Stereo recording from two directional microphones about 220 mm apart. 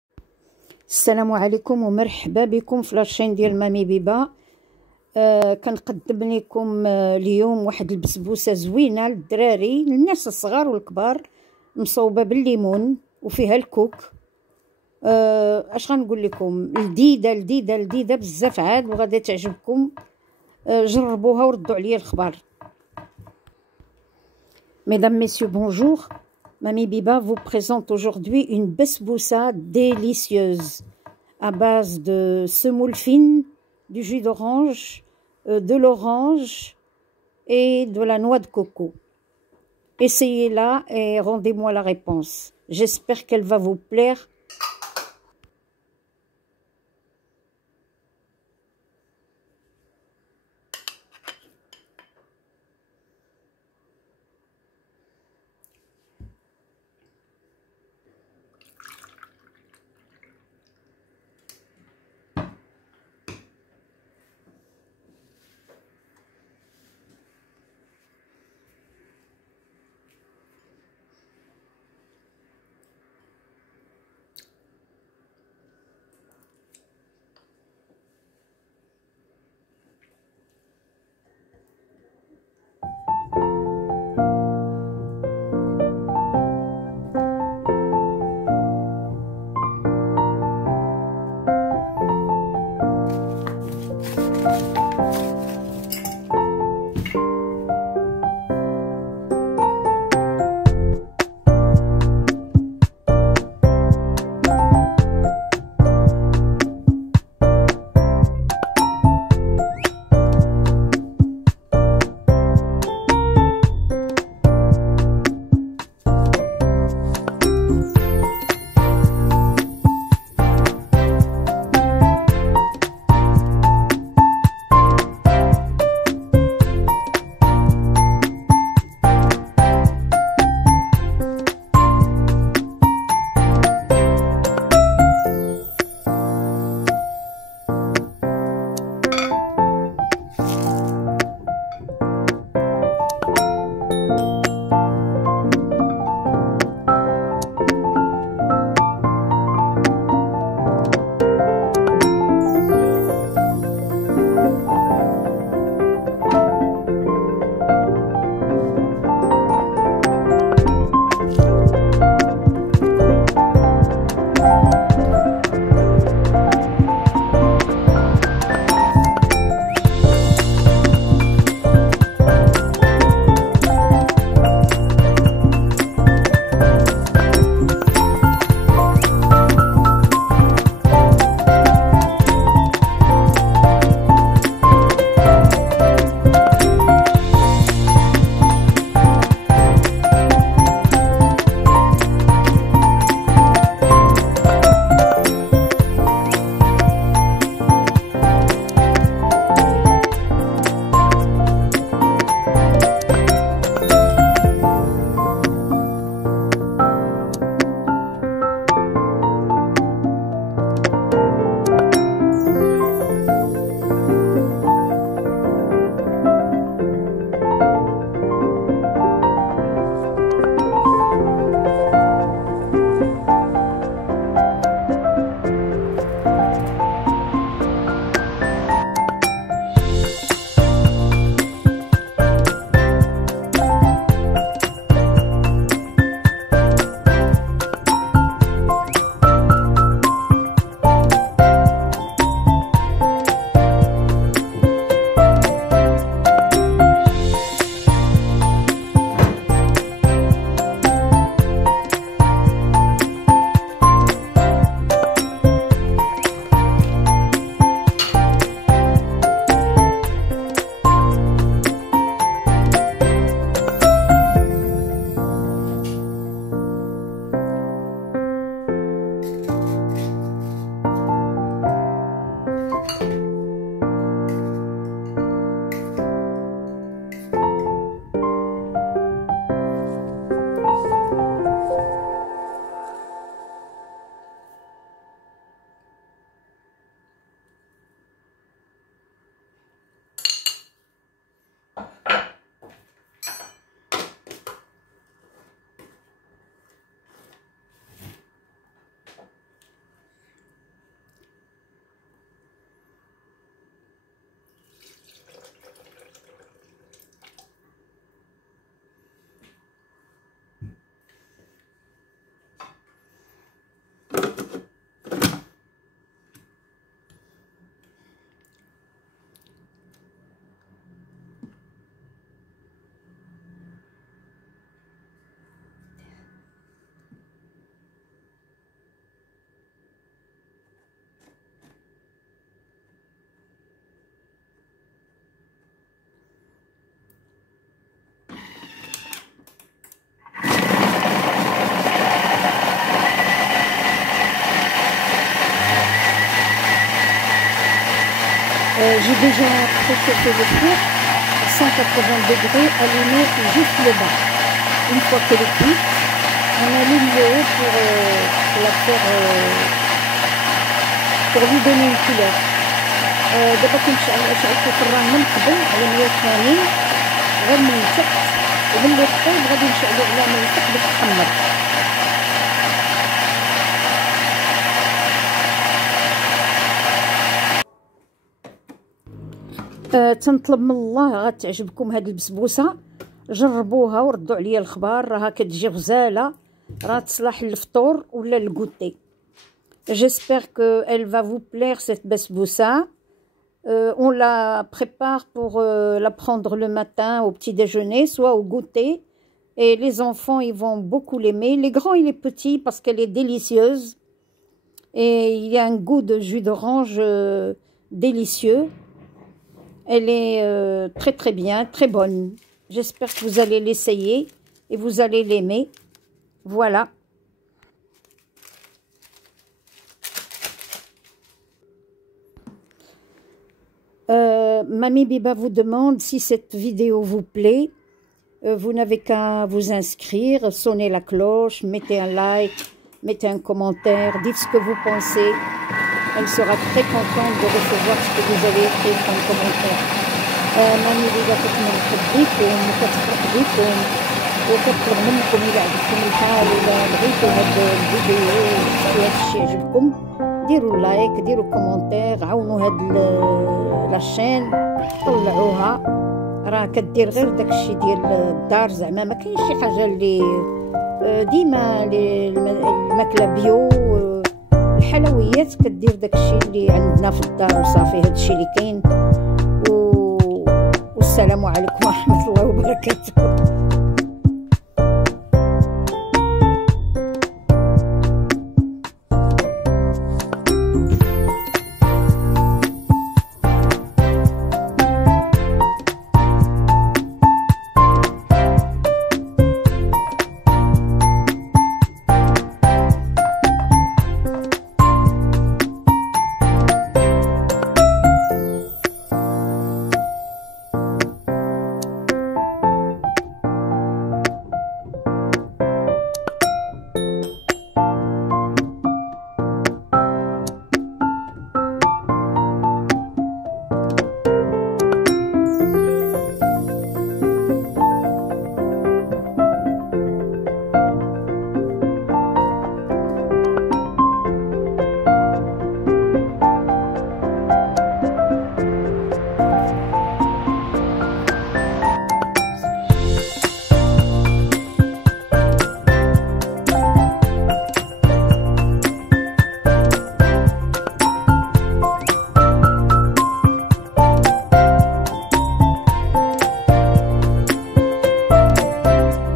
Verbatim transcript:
السلام عليكم ومرحبا بكم في لاشين ديال مامي بيبا. آه كنقدم لكم آه اليوم واحد البسبوسه زوينه للدراري، للناس الصغار والكبار، مصوبه بالليمون وفيها الكوك. آه اش غنقول لكم، لذيذه لذيذه لذيذه بزاف عاد وغادي تعجبكم. آه جربوها وردوا عليا الخبر. Mesdames, Messieurs, bonjour. Mamie Biba vous présente aujourd'hui une besbousa délicieuse à base de semoule fine, du jus d'orange, euh, de l'orange et de la noix de coco. Essayez-la et rendez-moi la réponse. J'espère qu'elle va vous plaire. Euh, j'ai déjà préchauffé le four à cent quatre-vingts degrés, allumé juste le bas. Une fois qu'elle est cuite, on allume le haut pour, euh, pour la faire, euh, pour lui donner une couleur. دابا كنشعل شعلت الفران من قبل على مية وثمانين غير من التحت، وملي طيب غادي نشعلو على من التحت باش تحمر. أه تنطلب من الله غتعجبكم هاد البسبوسه، جربوها وردوا عليا الخبار، راها كتجي غزاله، راه تصلح للفطور ولا للكوتي. J'espère que elle va vous plaire cette basboussa. Euh, on la prépare pour euh, la prendre le matin au petit déjeuner, soit au goûter, et les enfants ils vont beaucoup l'aimer. Les grands il est petit parce qu'elle est délicieuse et il y a un goût de jus d'orange euh, délicieux. Elle est euh, très très bien, très bonne. J'espère que vous allez l'essayer et vous allez l'aimer. Voilà. Euh, Mamie Biba vous demande si cette vidéo vous plaît. Euh, vous n'avez qu'à vous inscrire, sonner la cloche, mettez un like, mettez un commentaire, dites ce que vous pensez. Elle sera très contente de recevoir ce que vous avez écrit comme commentaire. Mamie Biba كتنحبكم وكتفرح بكم وكتطلب منكم إلا عجبكم الحال ولا بغيتوا هاد الفيديو وشفتوا هاد الشيء عجبكم، ديروا لايك، ديروا كومونتير، عاونوا هاد لاشين، طلعوها، راه كدير غير داكشي ديال الدار، زعما ما كاينش شي حاجه اللي ديما الماكله بيو، الحلويات كدير داكشي اللي عندنا في الدار وصافي، هادشي اللي كاين. والسلام عليكم ورحمه الله وبركاته.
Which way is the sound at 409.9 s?
25° right (ahead or behind).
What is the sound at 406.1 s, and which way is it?
A woman's voice, 20° right (ahead or behind).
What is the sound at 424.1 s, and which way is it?
A woman's voice, 25° right (ahead or behind).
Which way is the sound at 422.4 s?
25° right (ahead or behind).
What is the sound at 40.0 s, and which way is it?
A woman's voice, 30° right (ahead or behind).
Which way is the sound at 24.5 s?
20° right (ahead or behind).